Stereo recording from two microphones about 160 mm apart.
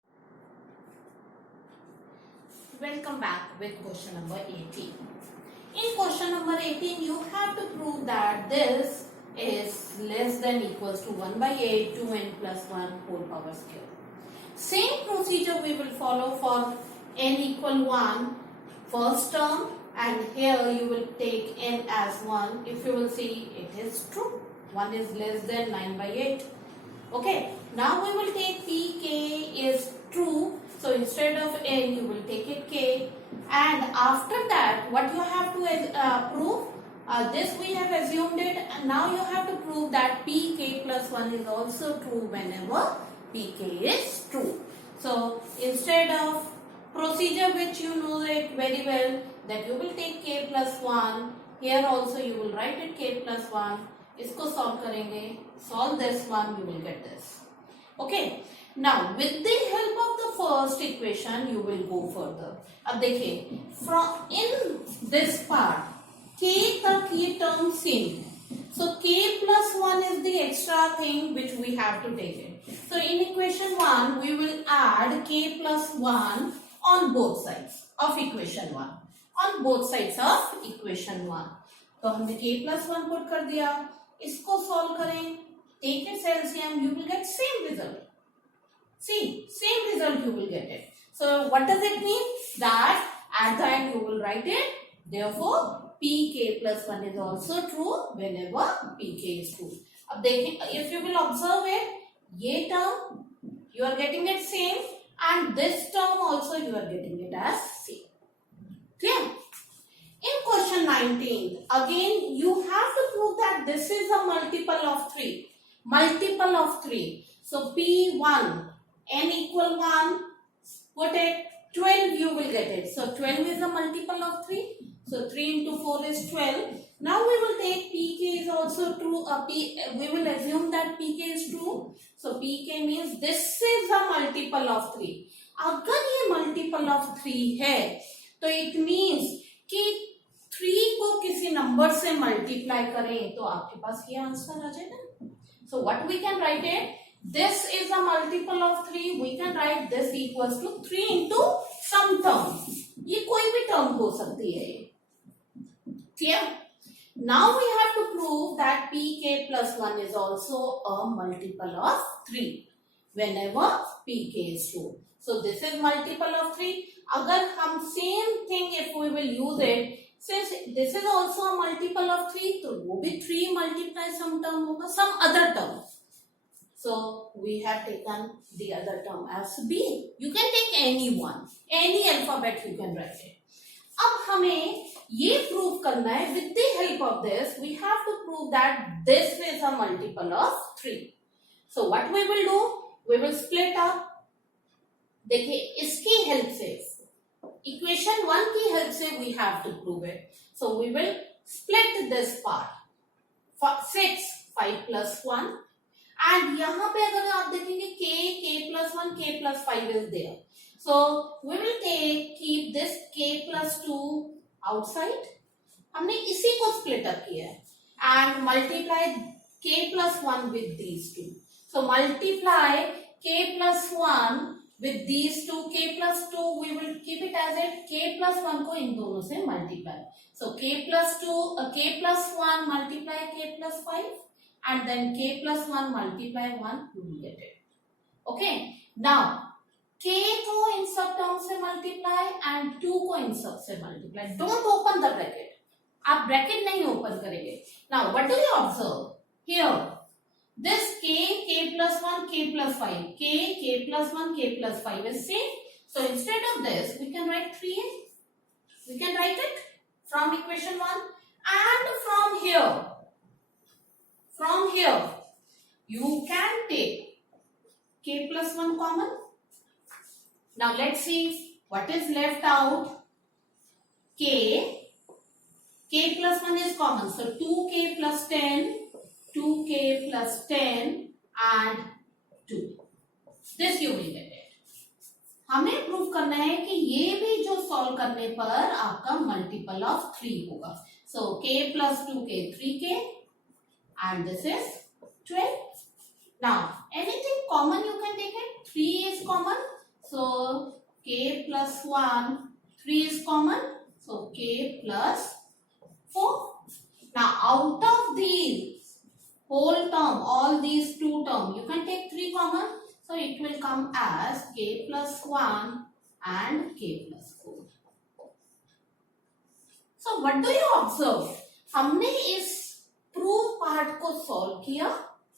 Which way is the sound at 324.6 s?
Centre (ahead or behind).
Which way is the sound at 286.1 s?
Centre (ahead or behind).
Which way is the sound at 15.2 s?
20° right (ahead or behind).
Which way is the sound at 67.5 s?
Centre (ahead or behind).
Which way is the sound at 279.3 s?
Centre (ahead or behind).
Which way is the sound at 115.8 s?
20° right (ahead or behind).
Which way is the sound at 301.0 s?
Centre (ahead or behind).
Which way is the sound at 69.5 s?
20° left (ahead or behind).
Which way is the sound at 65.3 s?
20° left (ahead or behind).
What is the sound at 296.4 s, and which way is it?
A woman's voice, centre (ahead or behind).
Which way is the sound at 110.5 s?
20° right (ahead or behind).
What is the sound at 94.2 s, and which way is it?
A woman's voice, 10° right (ahead or behind).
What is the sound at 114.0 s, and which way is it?
A child's voice, 20° right (ahead or behind).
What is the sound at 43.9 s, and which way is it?
A woman's voice, 10° right (ahead or behind).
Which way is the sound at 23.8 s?
Centre (ahead or behind).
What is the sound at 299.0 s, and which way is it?
A woman's voice, centre (ahead or behind).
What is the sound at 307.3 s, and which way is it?
A woman's voice, centre (ahead or behind).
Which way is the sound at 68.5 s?
20° left (ahead or behind).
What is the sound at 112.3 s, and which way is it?
A child's voice, 20° right (ahead or behind).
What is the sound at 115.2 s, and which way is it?
A woman's voice, centre (ahead or behind).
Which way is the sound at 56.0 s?
Centre (ahead or behind).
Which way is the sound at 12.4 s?
15° right (ahead or behind).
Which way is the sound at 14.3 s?
20° right (ahead or behind).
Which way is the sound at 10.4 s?
Centre (ahead or behind).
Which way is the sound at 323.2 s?
20° right (ahead or behind).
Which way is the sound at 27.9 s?
Centre (ahead or behind).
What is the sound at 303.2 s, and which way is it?
A woman's voice, centre (ahead or behind).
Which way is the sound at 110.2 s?
Centre (ahead or behind).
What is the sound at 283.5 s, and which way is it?
A woman's voice, centre (ahead or behind).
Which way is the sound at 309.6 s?
Centre (ahead or behind).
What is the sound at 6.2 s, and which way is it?
A woman's voice, centre (ahead or behind).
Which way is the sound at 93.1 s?
Centre (ahead or behind).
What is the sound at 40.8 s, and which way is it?
A woman's voice, 15° right (ahead or behind).